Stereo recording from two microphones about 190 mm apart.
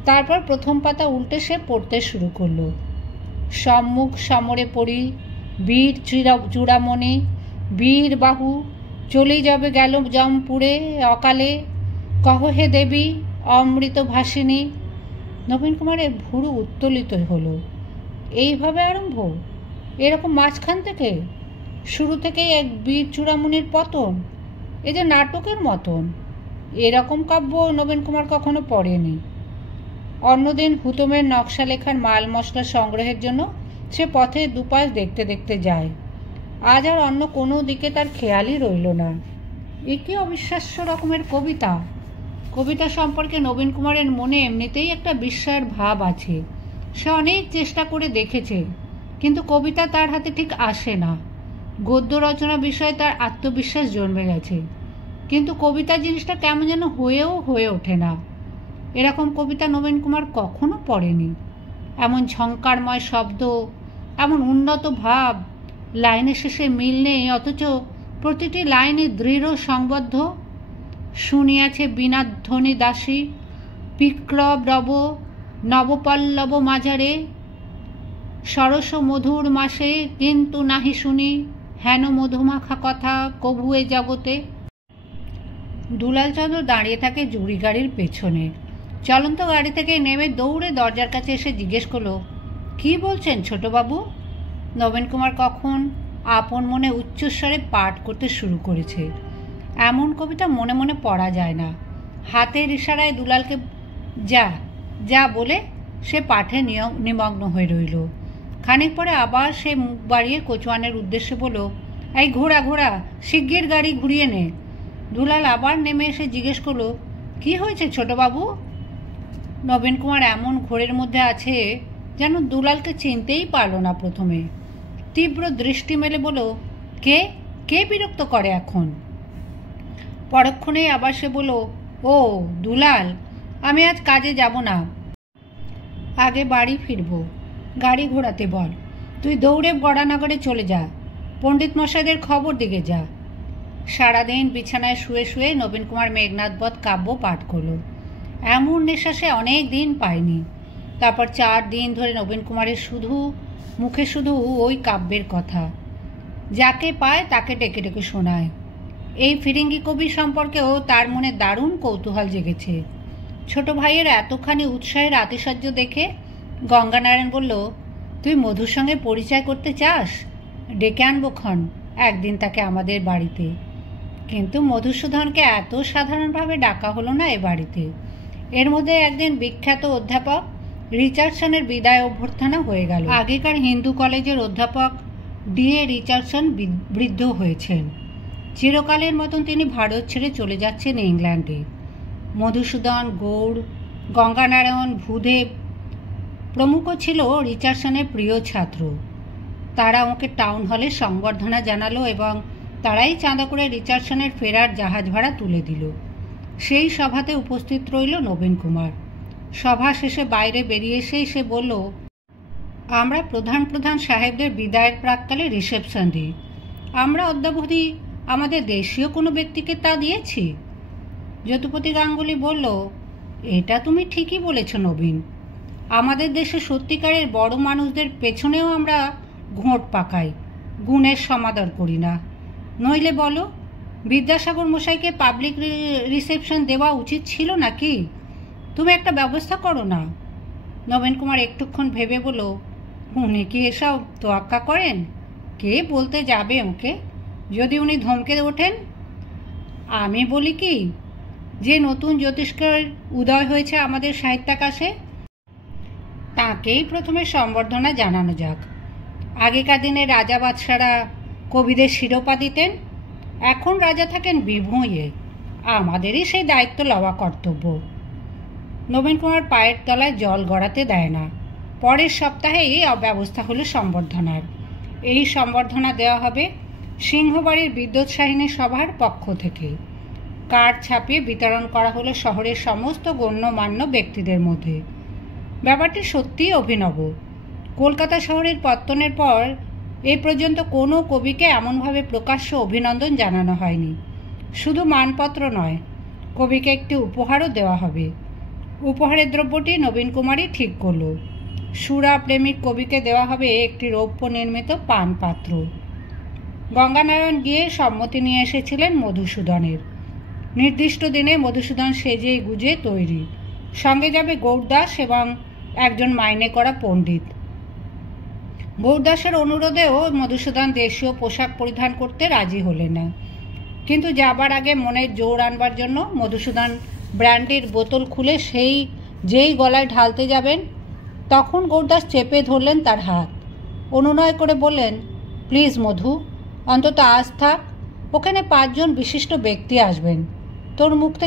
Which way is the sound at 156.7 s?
40° left (ahead or behind).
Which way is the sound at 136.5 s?
35° left (ahead or behind).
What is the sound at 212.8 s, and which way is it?
A woman's voice, 40° left (ahead or behind).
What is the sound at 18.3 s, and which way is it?
A woman's voice, 45° left (ahead or behind).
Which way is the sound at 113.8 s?
30° left (ahead or behind).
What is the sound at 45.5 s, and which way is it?
A woman's voice, 30° left (ahead or behind).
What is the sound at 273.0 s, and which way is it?
A woman's voice, 45° left (ahead or behind).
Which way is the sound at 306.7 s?
45° left (ahead or behind).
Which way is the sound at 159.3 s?
35° left (ahead or behind).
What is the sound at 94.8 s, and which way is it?
A woman's voice, 30° left (ahead or behind).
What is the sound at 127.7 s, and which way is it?
A woman's voice, 35° left (ahead or behind).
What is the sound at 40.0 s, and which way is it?
Speech, 30° left (ahead or behind).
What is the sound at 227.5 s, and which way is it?
A woman's voice, 40° left (ahead or behind).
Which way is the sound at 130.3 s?
35° left (ahead or behind).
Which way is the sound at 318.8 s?
45° left (ahead or behind).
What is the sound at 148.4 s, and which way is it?
A woman's voice, 35° left (ahead or behind).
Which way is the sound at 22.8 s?
45° left (ahead or behind).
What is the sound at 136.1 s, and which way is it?
A woman's voice, 35° left (ahead or behind).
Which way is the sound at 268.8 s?
40° left (ahead or behind).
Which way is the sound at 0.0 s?
45° left (ahead or behind).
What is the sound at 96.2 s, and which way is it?
A woman's voice, 30° left (ahead or behind).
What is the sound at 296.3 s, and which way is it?
A woman's voice, 45° left (ahead or behind).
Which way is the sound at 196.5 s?
40° left (ahead or behind).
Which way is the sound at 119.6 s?
35° left (ahead or behind).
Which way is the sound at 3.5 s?
40° left (ahead or behind).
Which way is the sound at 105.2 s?
35° left (ahead or behind).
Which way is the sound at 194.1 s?
35° left (ahead or behind).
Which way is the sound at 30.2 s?
45° left (ahead or behind).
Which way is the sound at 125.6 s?
35° left (ahead or behind).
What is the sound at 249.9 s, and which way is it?
A woman's voice, 40° left (ahead or behind).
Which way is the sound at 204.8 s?
40° left (ahead or behind).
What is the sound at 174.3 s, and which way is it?
A woman's voice, 35° left (ahead or behind).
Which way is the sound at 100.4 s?
30° left (ahead or behind).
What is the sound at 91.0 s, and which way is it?
A woman's voice, 35° left (ahead or behind).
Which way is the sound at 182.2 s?
35° left (ahead or behind).